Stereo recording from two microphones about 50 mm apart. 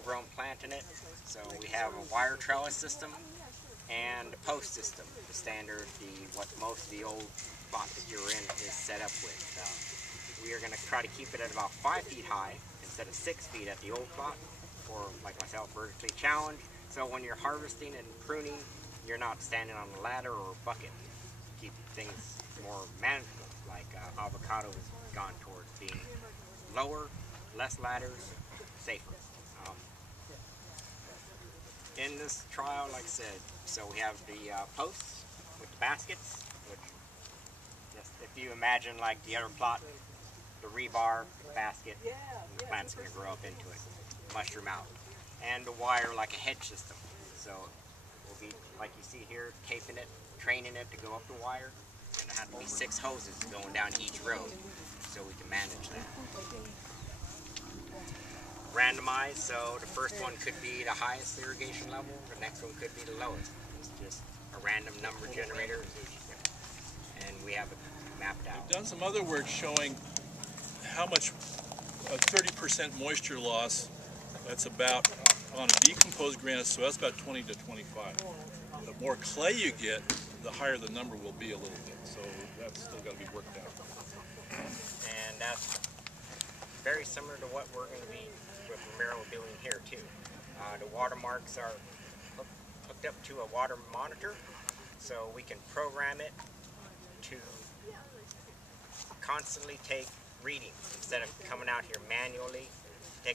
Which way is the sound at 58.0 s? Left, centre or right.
Centre.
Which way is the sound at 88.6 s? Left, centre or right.
Centre.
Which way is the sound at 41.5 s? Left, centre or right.
Centre.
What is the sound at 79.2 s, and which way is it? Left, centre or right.
Speech, centre.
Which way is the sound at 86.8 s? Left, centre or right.
Centre.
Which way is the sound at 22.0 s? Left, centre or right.
Centre.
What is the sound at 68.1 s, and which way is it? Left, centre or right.
Speech, centre.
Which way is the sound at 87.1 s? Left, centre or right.
Centre.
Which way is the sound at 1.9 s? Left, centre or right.
Centre.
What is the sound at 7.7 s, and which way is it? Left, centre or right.
Speech, centre.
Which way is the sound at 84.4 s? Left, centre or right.
Left.